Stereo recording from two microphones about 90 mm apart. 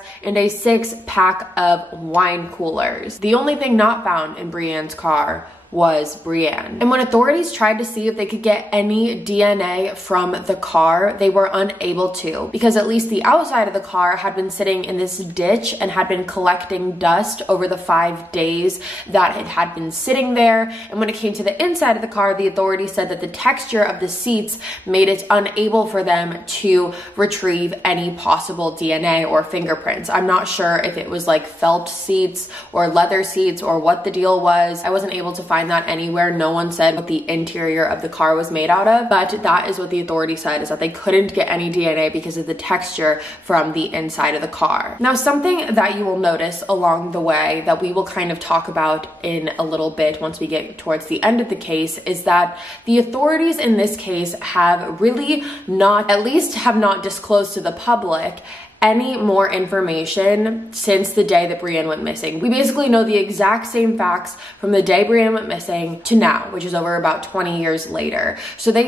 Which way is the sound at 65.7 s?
15° right (ahead or behind).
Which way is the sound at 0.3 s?
5° right (ahead or behind).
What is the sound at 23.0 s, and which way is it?
A woman's voice, 15° right (ahead or behind).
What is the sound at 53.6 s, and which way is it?
A woman's voice, 15° right (ahead or behind).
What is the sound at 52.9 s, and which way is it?
A woman's voice, 5° right (ahead or behind).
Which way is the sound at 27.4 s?
15° right (ahead or behind).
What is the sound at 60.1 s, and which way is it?
A woman's voice, 15° right (ahead or behind).